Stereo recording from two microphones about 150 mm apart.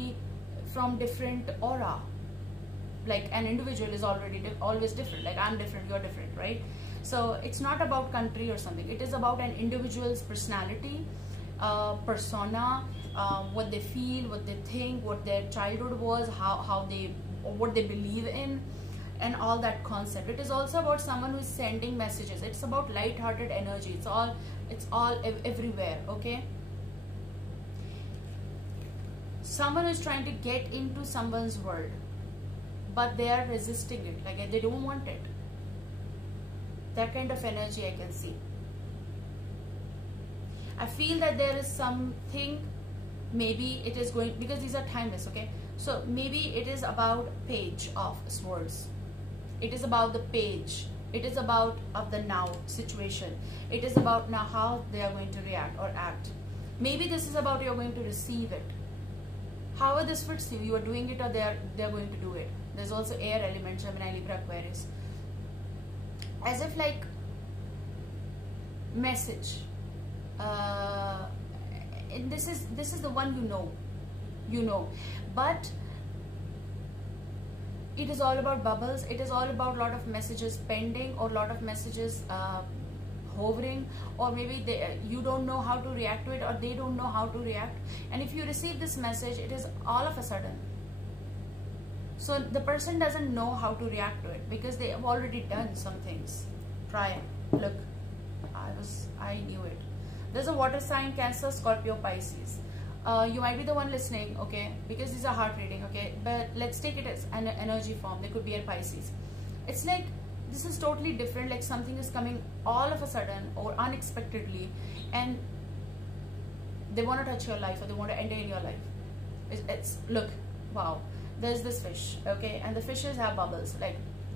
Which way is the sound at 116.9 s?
20° right (ahead or behind).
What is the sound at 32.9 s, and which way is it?
A woman's voice, 25° right (ahead or behind).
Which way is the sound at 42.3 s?
25° right (ahead or behind).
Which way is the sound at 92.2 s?
20° right (ahead or behind).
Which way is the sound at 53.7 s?
25° right (ahead or behind).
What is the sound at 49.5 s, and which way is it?
A woman's voice, 25° right (ahead or behind).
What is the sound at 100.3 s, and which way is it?
A woman's voice, 20° right (ahead or behind).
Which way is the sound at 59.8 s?
20° right (ahead or behind).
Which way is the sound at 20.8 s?
25° right (ahead or behind).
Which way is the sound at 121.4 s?
20° right (ahead or behind).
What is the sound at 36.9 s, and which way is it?
A woman's voice, 20° right (ahead or behind).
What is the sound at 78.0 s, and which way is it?
A woman's voice, 20° right (ahead or behind).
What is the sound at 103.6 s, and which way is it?
A woman's voice, 20° right (ahead or behind).